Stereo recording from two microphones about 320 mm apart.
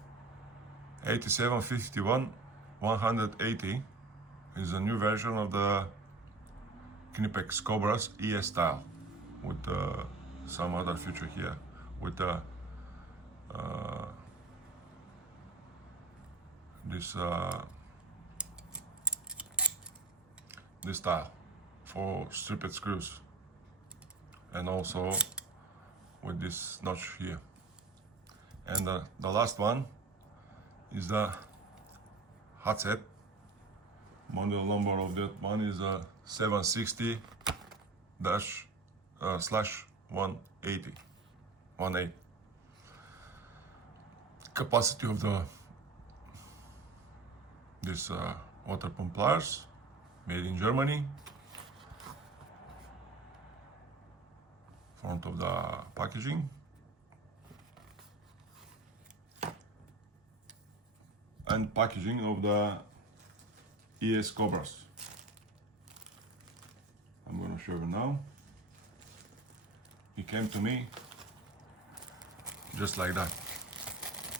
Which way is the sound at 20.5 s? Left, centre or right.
Centre.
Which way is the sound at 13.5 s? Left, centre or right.
Centre.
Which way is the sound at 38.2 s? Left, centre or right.
Centre.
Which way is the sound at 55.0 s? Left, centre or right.
Centre.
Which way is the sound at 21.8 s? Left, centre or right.
Centre.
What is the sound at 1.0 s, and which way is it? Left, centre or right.
Speech, centre.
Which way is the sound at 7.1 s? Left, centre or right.
Centre.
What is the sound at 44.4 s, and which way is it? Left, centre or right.
Speech, centre.